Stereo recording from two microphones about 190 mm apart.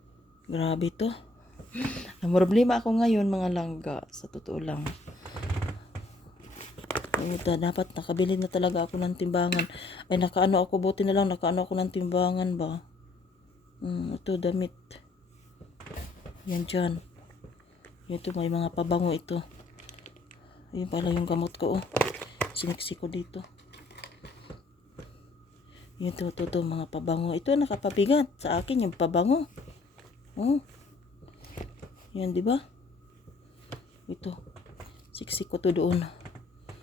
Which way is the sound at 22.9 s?
30° left (ahead or behind).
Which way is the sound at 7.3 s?
30° left (ahead or behind).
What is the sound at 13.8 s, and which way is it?
A woman's voice, 25° left (ahead or behind).